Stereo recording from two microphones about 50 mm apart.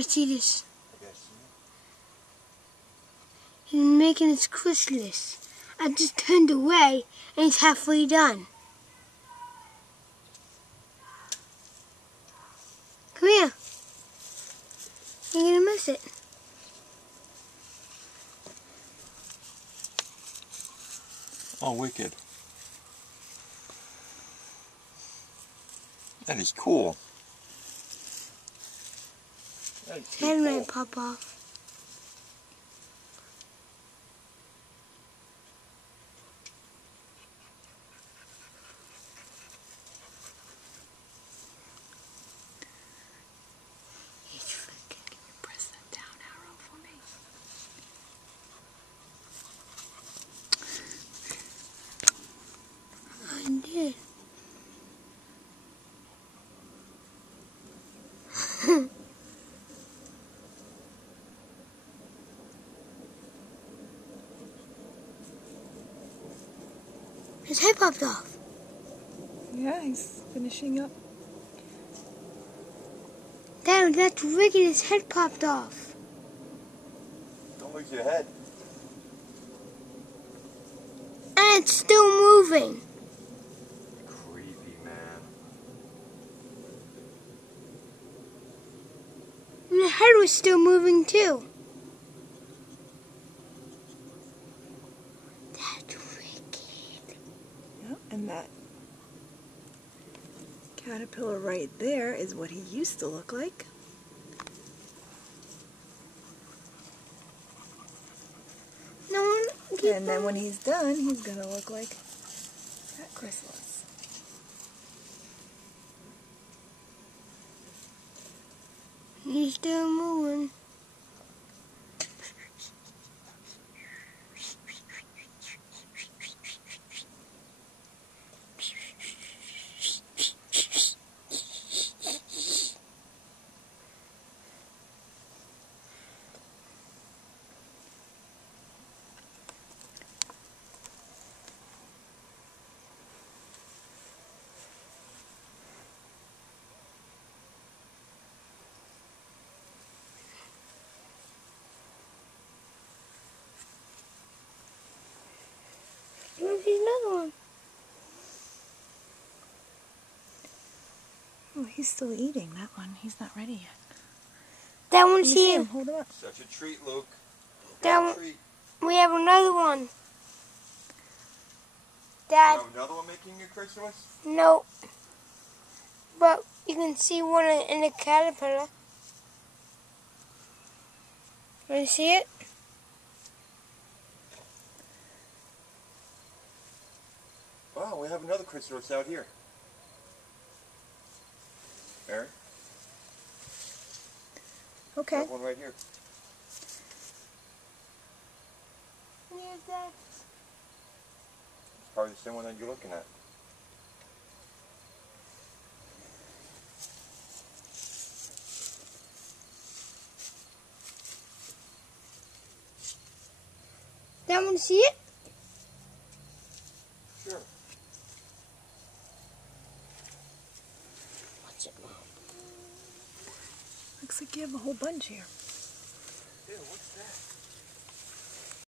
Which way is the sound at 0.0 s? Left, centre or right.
Right.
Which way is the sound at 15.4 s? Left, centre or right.
Centre.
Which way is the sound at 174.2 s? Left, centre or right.
Right.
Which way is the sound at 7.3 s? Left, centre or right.
Right.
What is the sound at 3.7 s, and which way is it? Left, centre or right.
Speech, right.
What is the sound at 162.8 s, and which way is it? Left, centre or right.
Speech, centre.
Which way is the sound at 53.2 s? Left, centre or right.
Right.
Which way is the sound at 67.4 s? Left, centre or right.
Right.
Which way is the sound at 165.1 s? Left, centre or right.
Right.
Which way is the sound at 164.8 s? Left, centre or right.
Right.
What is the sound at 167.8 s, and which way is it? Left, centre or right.
Speech, right.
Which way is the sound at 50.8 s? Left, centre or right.
Centre.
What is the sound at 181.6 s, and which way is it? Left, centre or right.
Speech, right.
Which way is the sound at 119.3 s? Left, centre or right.
Right.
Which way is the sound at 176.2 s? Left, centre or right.
Centre.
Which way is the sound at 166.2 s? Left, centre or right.
Left.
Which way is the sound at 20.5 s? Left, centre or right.
Centre.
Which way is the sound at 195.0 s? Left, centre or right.
Right.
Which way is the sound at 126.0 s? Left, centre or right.
Right.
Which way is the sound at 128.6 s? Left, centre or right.
Right.